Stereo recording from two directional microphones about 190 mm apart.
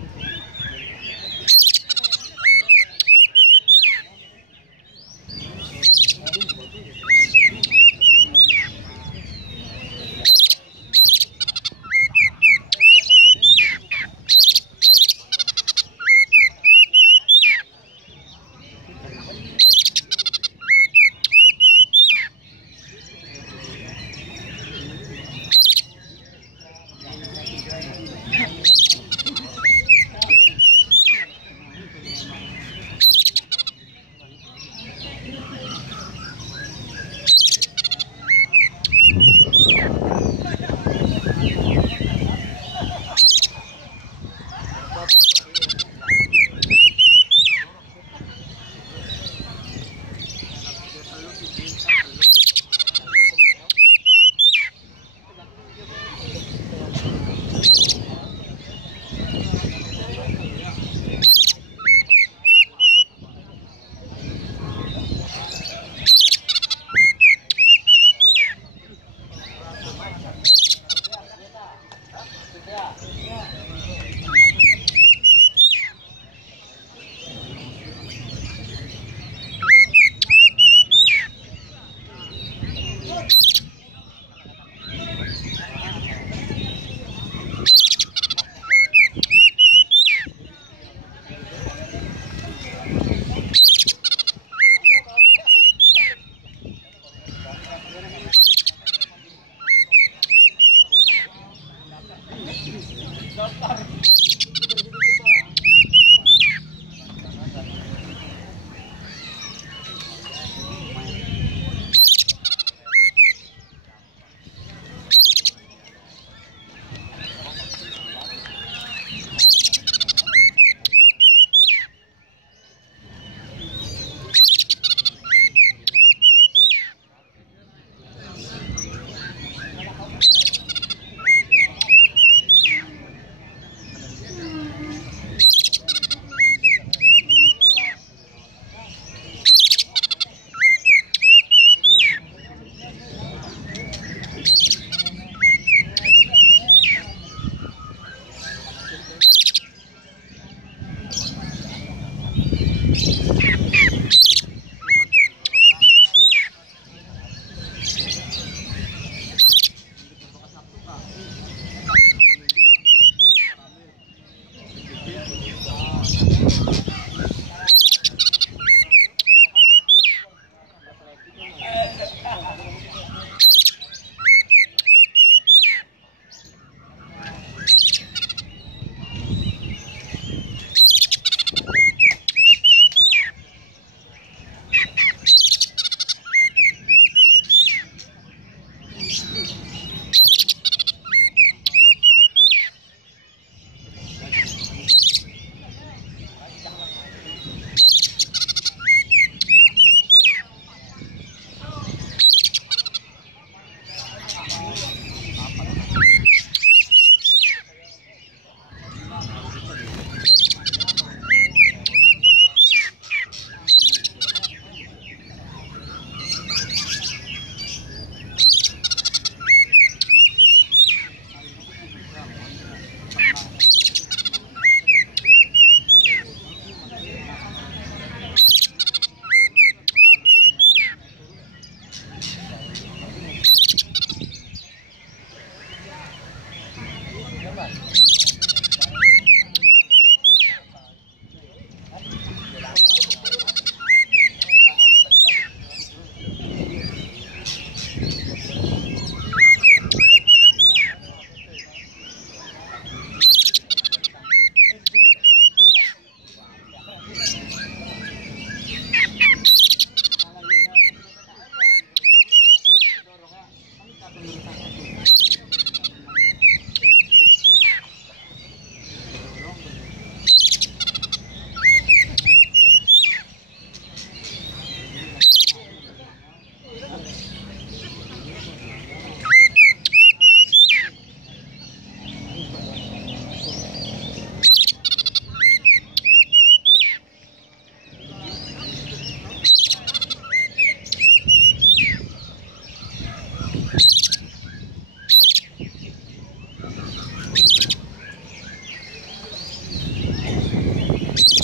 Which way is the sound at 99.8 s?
15° right (ahead or behind).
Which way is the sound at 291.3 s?
15° right (ahead or behind).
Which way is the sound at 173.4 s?
10° right (ahead or behind).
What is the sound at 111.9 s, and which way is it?
Bird, 15° right (ahead or behind).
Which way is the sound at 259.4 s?
20° right (ahead or behind).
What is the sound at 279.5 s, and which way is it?
Whistle, 5° right (ahead or behind).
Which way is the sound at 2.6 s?
15° right (ahead or behind).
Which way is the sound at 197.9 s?
20° left (ahead or behind).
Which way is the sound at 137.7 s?
10° left (ahead or behind).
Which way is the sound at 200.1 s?
10° left (ahead or behind).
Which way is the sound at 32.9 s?
10° right (ahead or behind).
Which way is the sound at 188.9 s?
40° right (ahead or behind).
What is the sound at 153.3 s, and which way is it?
Bird, 15° left (ahead or behind).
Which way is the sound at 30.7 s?
15° left (ahead or behind).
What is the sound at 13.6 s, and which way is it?
Bird, 5° right (ahead or behind).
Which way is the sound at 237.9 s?
25° left (ahead or behind).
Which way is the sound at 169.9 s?
25° right (ahead or behind).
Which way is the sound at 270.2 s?
20° left (ahead or behind).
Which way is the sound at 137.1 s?
15° left (ahead or behind).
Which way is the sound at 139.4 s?
Centre (ahead or behind).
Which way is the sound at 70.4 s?
25° left (ahead or behind).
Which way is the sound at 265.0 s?
15° right (ahead or behind).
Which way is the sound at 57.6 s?
20° left (ahead or behind).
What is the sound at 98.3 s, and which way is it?
Bird, 15° right (ahead or behind).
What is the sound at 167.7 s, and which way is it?
Sheep, 20° right (ahead or behind).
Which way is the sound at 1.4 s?
15° right (ahead or behind).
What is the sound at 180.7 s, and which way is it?
Bird, 10° left (ahead or behind).